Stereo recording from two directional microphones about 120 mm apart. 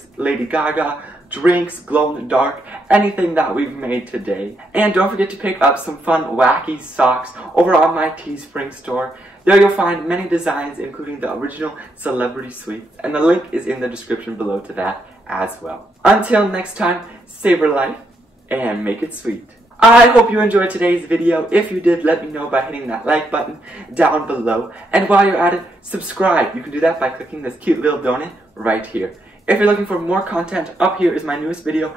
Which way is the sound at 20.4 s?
10° right (ahead or behind).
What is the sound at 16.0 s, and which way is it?
Speech, 10° right (ahead or behind).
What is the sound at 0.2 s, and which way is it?
Speech, 10° right (ahead or behind).